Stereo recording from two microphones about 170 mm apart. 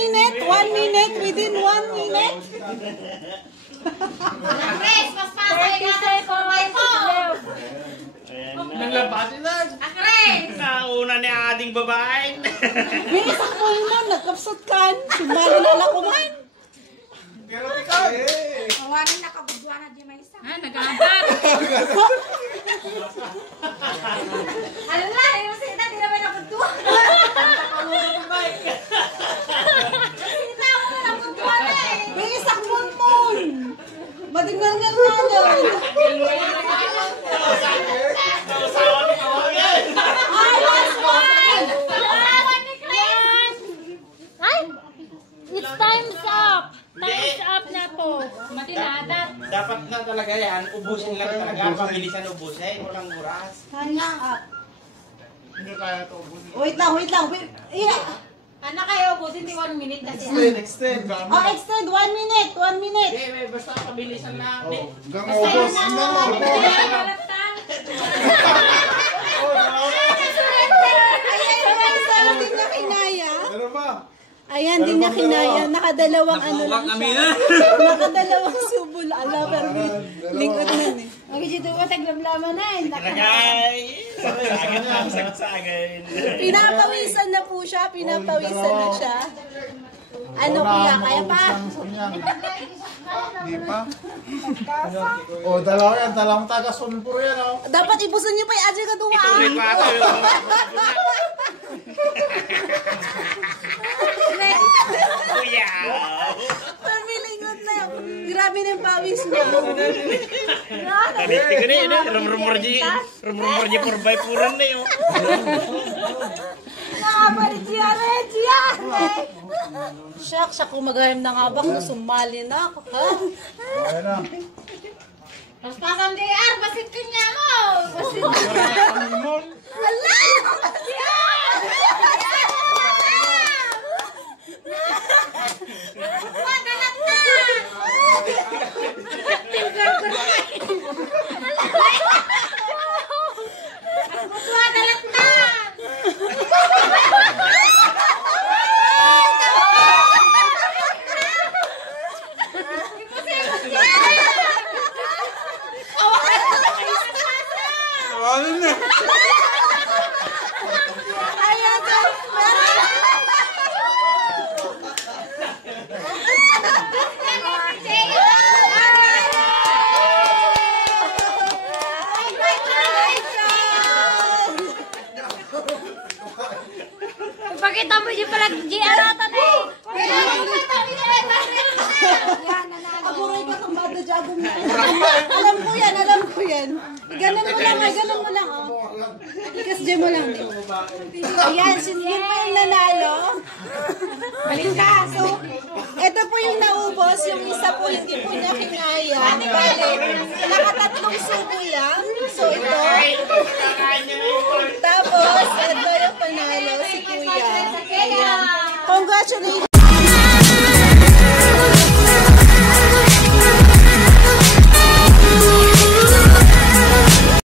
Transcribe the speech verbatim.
Minute, one minute, within one minute. Akres, mas pasay ka sa kamay ko. Nanglabasin na. Akres! Nauna ni ating babae. Binisang mo naman, nagkapsot kan. Sumalala ko man. Pero ikaw eh. Awarin na kabudwa na di may isa. Ha, nag-aantay. Alala, yung sita, di naman nakudwa. Nakakamulong ng mic. Sita ako na nakudwa na eh. Binisang mo naman. Matingal-ngal na yan. Ay, last one! Last ni Chris! Ay! It's time's up! Time's up na po. Matinadat. Dapat na talaga yan. Ubusin lang talaga. Pabilisan ubusin. Walang oras. Time's up. Hindi kaya ito ubusin. Wait lang, wait lang. Wait. Anak kayo, ubusin di one minute kasi. Extend, extend. Oh, extend. One minute. One minute. Okay, basta pabilisan na. Hanggang ubos. Hanggang ubos. Ayan, din niya kinaya. Nakadalawang ano lang siya. Nakadalawang subol. Ala, pero lingkot na eh. Okay, dito ko, taglamlaman na eh. Nakalagay! Sagad lang, sagad-sagad. Pinapawisan na po siya. Pinapawisan na siya. Ano kuya, kaya pa? Di pa? O, dalawa yan. Dalawang taga-sunpur yan. Dapat ibusan niyo pa yung adyo kaduwa. Ituloy pa ito. Kuya! Pamilingot na yun. Grabe na yung pawis niya. Tingnan na yun. Rumrumor niya four by four na yun. Nakapalit siya rin siya. Shucks, ako magayam na nga ba kung sumali na ako, ha? Okay na. Mas pasang D R, basit ka niya mo! Basit ka niya! Ala! Magalat na! Magalat na! Pakita mo siya pala G R-atan eh. Aburay ka kang bata jagong niya. Alam ko yan, alam ko yan. Ganon mo lang, ganon mo lang. Ikas dyan mo lang. Ayan, yun pa yung nanalo. Balik ka. So, ito po yung naubos. Yung isa po hindi po niya kinaya. Bale, nakatatlong subo yan. So, ito. Tapos, ito yung panalo si Kuya. Ayan. Congratulations!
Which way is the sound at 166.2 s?
60° right (ahead or behind).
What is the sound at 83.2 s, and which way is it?
A woman's voice, 65° left (ahead or behind).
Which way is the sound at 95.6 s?
25° right (ahead or behind).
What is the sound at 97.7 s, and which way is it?
A woman's voice, 55° right (ahead or behind).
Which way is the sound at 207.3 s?
45° right (ahead or behind).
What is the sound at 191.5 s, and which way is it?
Speech, 50° right (ahead or behind).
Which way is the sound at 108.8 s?
55° right (ahead or behind).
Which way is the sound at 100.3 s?
55° right (ahead or behind).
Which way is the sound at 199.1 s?
55° right (ahead or behind).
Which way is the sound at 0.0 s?
40° right (ahead or behind).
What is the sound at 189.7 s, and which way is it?
Speech, 55° right (ahead or behind).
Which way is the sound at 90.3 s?
60° right (ahead or behind).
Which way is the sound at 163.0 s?
60° right (ahead or behind).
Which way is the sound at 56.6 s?
40° right (ahead or behind).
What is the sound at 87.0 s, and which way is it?
A woman's voice, 55° right (ahead or behind).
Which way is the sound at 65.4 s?
40° left (ahead or behind).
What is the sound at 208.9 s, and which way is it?
Speech, 20° right (ahead or behind).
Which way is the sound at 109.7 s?
65° left (ahead or behind).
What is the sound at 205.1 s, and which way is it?
Speech, 50° right (ahead or behind).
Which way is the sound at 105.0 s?
50° right (ahead or behind).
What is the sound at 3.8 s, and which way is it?
Speech, 45° right (ahead or behind).